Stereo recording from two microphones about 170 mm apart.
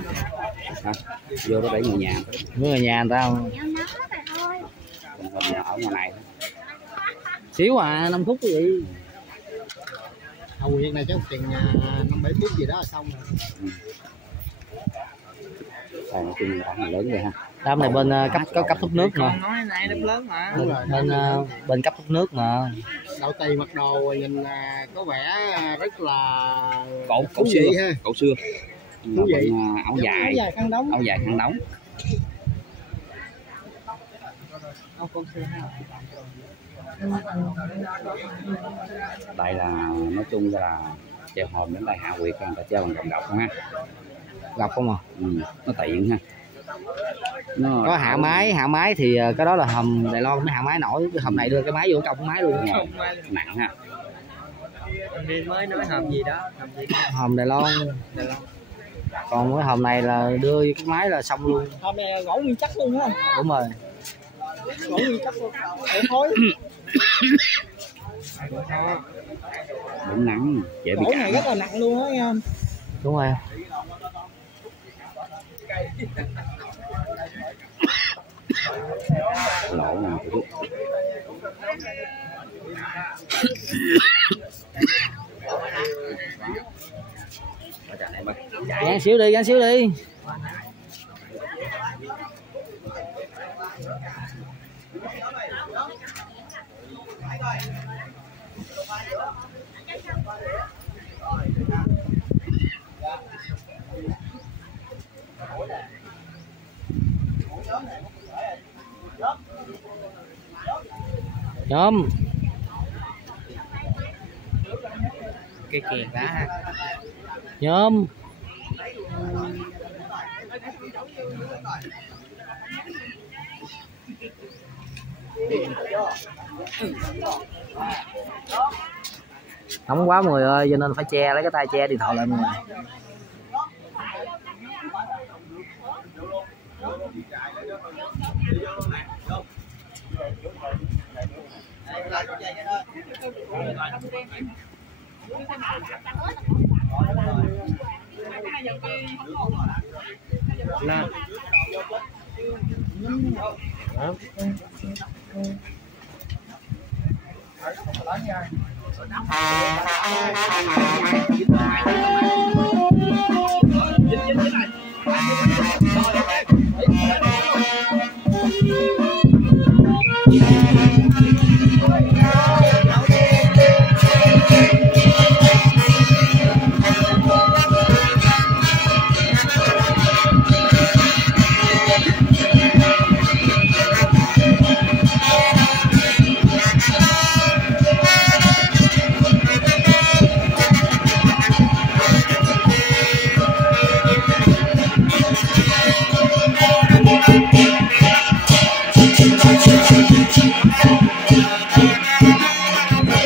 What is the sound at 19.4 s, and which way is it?
Speech, 90° right.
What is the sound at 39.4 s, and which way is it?
Speech, 75° right (ahead or behind).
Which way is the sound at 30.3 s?
35° left (ahead or behind).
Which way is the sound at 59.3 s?
15° right (ahead or behind).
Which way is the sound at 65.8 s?
80° right.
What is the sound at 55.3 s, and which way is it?
Speech, 90° right.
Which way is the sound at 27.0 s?
45° right (ahead or behind).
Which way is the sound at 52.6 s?
90° right.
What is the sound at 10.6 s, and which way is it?
Speech, 80° left.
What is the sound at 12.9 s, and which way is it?
Speech, 90° left.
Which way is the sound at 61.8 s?
30° left (ahead or behind).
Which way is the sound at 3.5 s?
65° right (ahead or behind).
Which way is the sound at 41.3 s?
65° right (ahead or behind).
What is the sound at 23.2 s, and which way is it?
Speech, 75° left (ahead or behind).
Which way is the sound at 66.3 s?
90° right.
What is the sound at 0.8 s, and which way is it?
Speech, 60° right (ahead or behind).